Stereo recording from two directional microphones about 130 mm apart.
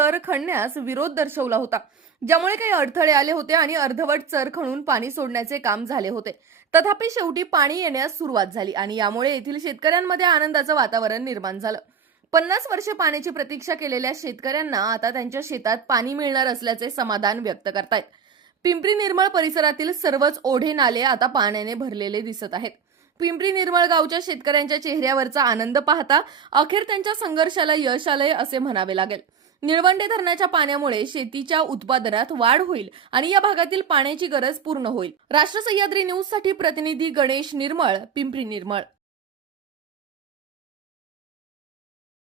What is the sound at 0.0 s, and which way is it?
A woman's voice, 15° right (ahead or behind).